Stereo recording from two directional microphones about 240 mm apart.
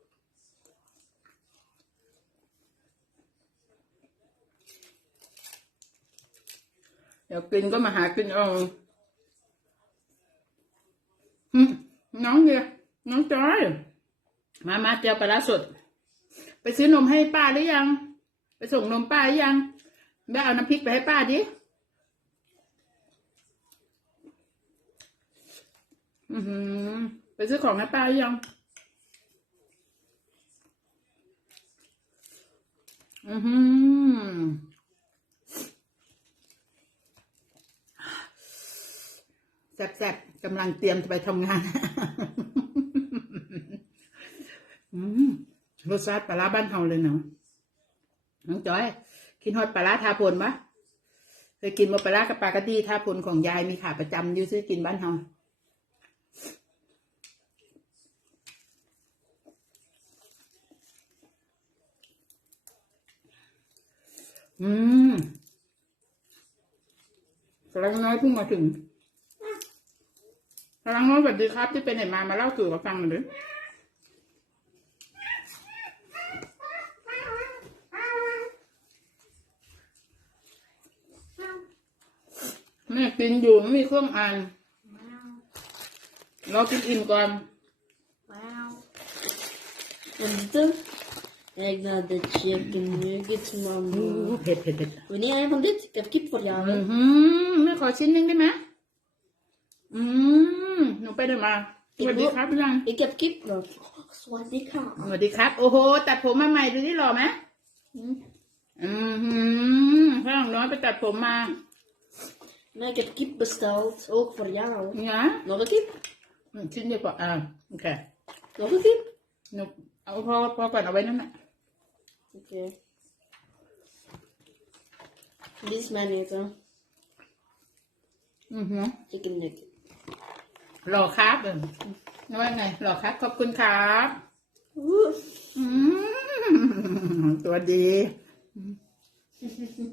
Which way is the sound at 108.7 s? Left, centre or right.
Centre.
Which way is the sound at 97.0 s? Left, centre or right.
Centre.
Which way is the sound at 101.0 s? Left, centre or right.
Centre.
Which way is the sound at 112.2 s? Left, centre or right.
Right.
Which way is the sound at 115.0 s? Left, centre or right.
Centre.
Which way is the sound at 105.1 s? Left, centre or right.
Centre.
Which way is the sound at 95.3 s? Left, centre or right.
Left.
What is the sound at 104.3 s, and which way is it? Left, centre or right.
Speech, right.